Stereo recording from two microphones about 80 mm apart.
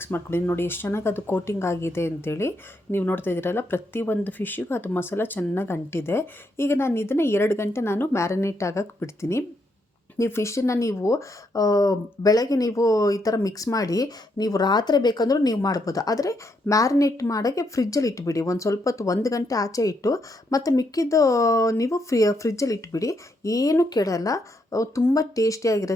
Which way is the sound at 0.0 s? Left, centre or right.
Left.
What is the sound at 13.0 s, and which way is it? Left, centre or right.
Speech, left.